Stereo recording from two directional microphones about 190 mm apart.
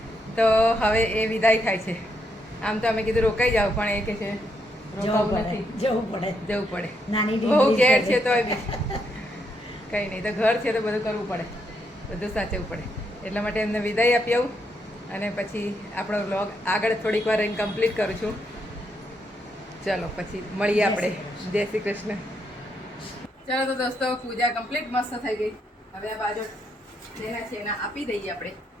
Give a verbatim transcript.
તો હવે એ વિદાય થાય છે. આમ તો અમે કીધું રોકાઈ જાવ, પણ એ કે છે રોકાવું નથી, જવું પડે જવું પડે નાની બહુ ઘેર છે તો કંઈ નહીં, તો ઘર છે તો બધું કરવું પડે, બધું સાચવવું પડે. એટલા માટે એમને વિદાય આપી આવું અને પછી આપણો વ્લોગ આગળ થોડીક વાર રહીને કમ્પ્લીટ કરું છું. ચાલો પછી મળીએ આપણે. જય શ્રી કૃષ્ણ. ચાલો તો દોસ્તો પૂજા કમ્પ્લીટ મસ્ત થઈ ગઈ. હવે આ બાજુ જેના છે એના આપી દઈએ આપણે.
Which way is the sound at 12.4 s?
5° left (ahead or behind).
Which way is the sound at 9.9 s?
10° left (ahead or behind).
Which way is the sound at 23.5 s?
Centre (ahead or behind).